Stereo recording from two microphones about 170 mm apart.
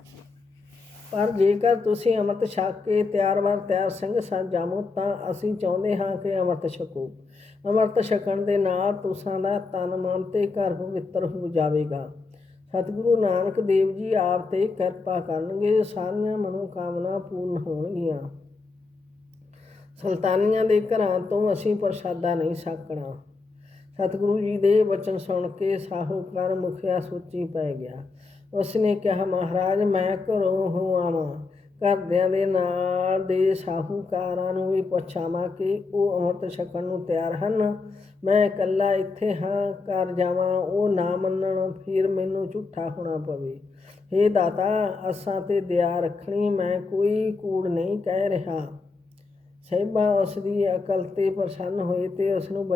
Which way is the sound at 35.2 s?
40° right (ahead or behind).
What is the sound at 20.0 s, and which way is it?
Speech, 40° right (ahead or behind).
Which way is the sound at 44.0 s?
40° right (ahead or behind).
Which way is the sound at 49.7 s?
40° right (ahead or behind).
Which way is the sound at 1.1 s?
40° right (ahead or behind).